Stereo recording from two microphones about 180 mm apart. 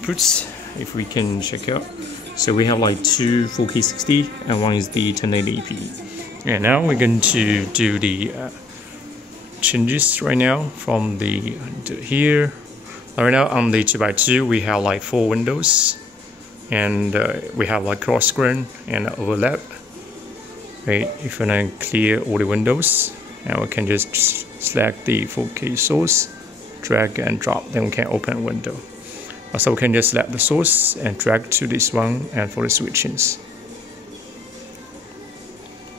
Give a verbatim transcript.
Fruits, if we can check out. So we have like two four K sixty and one is the ten eighty p. And now we're going to do the uh, changes right now from the to here. Right now on the two by two we have like four windows, and uh, we have like cross grain and overlap. Right, if you want to clear all the windows, and we can just select the four K source, drag and drop, then we can open a window. Also we can just select the source and drag to this one and for the switchings.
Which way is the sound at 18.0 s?
5° right (ahead or behind).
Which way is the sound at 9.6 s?
10° right (ahead or behind).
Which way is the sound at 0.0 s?
Centre (ahead or behind).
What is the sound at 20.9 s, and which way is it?
Speech, 10° right (ahead or behind).